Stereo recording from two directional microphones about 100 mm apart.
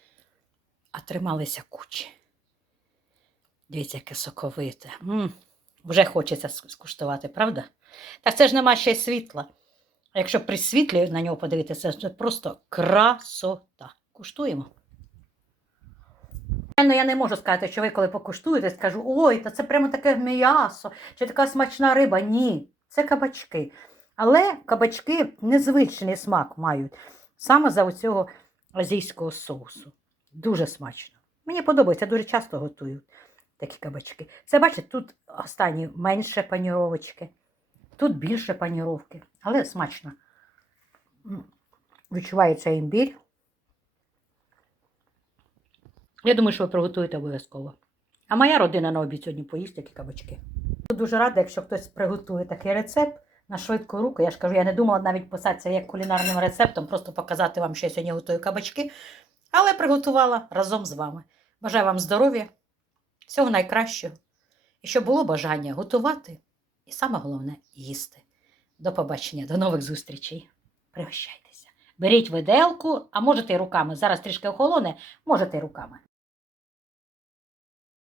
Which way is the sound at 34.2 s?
25° left (ahead or behind).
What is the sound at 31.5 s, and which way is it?
A woman's voice, 25° left (ahead or behind).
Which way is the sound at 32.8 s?
30° left (ahead or behind).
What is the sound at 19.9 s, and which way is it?
A woman's voice, 35° left (ahead or behind).